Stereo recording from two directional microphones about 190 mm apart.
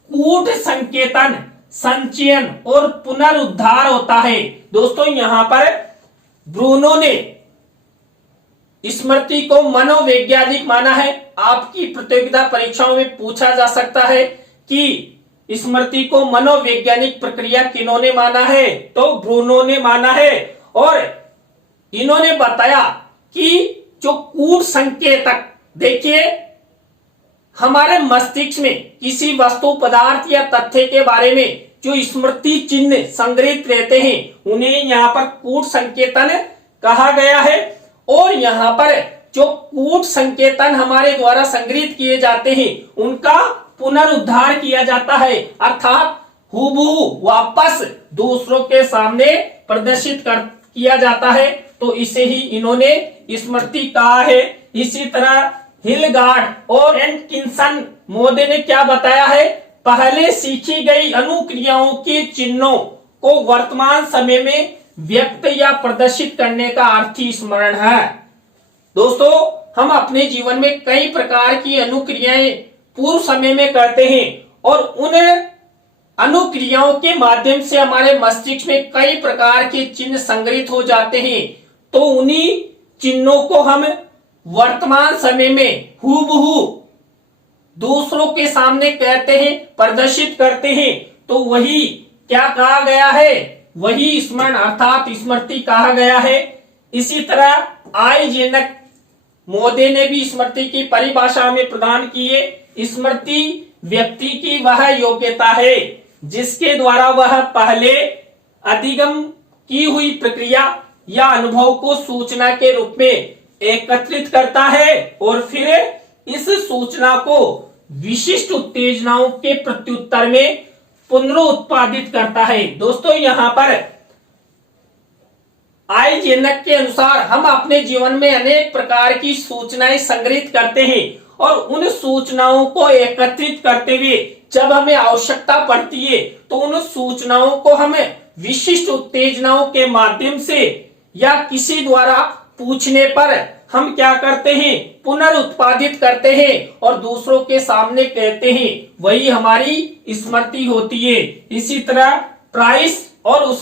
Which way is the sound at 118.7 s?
Centre (ahead or behind).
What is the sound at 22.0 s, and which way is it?
Speech, 15° right (ahead or behind).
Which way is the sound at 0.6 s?
5° right (ahead or behind).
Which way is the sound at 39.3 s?
20° right (ahead or behind).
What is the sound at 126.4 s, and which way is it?
Speech, 20° right (ahead or behind).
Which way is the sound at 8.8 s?
15° right (ahead or behind).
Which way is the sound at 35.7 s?
20° right (ahead or behind).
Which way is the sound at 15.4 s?
10° right (ahead or behind).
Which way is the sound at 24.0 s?
15° right (ahead or behind).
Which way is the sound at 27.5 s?
15° right (ahead or behind).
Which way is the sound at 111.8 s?
15° right (ahead or behind).